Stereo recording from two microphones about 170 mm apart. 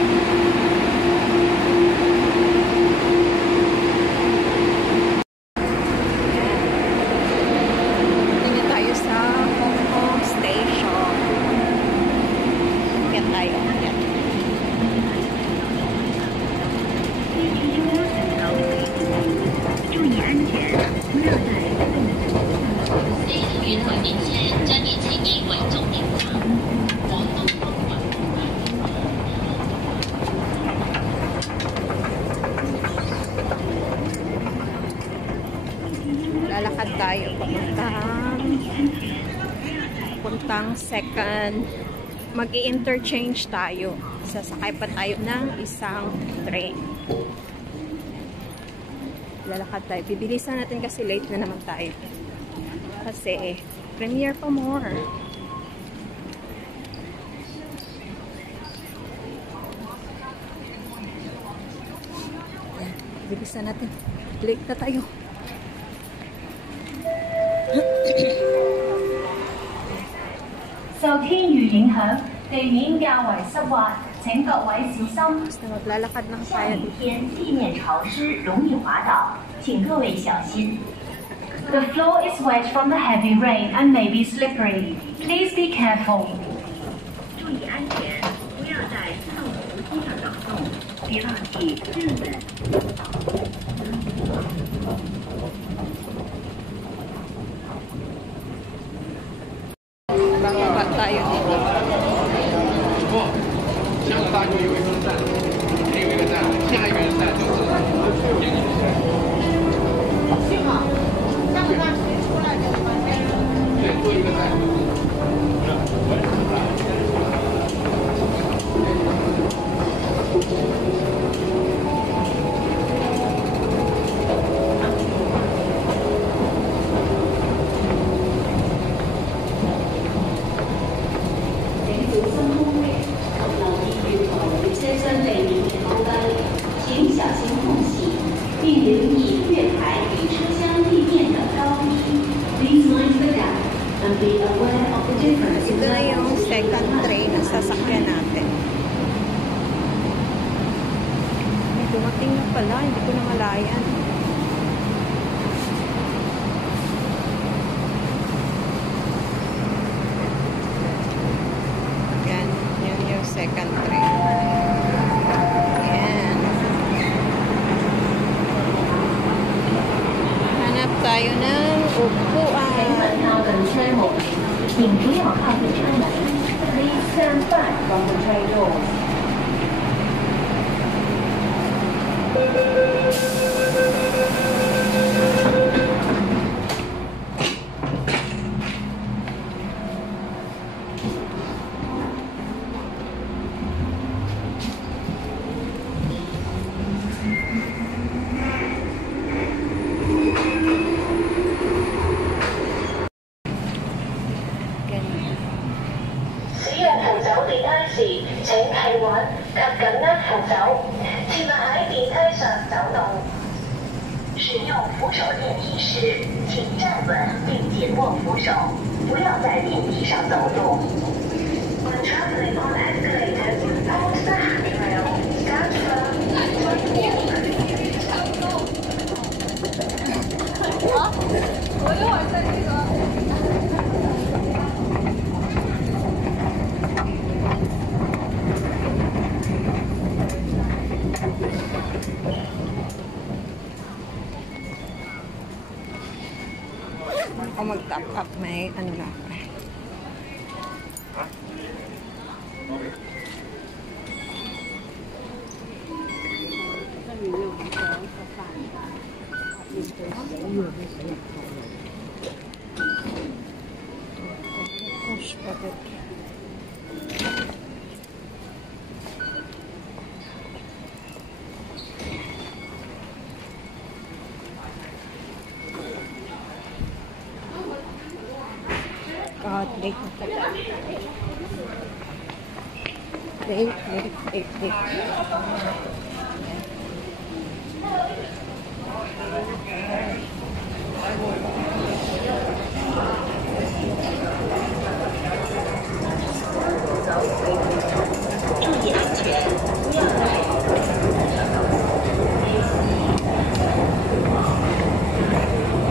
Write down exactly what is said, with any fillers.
Lalakad tayo papuntang puntang second. Mag-i-interchange tayo. Sasakay pa tayo ng isang train. Lalakad tayo. Bibilisan natin kasi late na naman tayo. Kasi premiere pa more. Bibilisan natin. Late na tayo.受天雨影響，地面較為濕滑，請各位小心。下雨天地面潮濕，容易滑倒，請各位小心。The floor is wet from the heavy rain and may be slippery. Please be careful. 注意安全，不要在自动扶梯上扰动，別忘記日本。Bababa tayo dito. Ito na yung second train na sasakyan natin. May dumating na pala, hindi ko na malayan. Yan, yun yung second train. Yan. Hanap tayo ng upuan. Please stand back from the train doors. When traveling on escalators, hold the handrail. Stand firm. Ako mag-top up, may ano na ako. Push button. God, late. Late, late, late, late.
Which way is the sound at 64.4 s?
15° left (ahead or behind).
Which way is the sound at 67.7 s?
25° left (ahead or behind).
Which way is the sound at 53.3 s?
10° left (ahead or behind).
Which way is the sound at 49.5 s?
10° left (ahead or behind).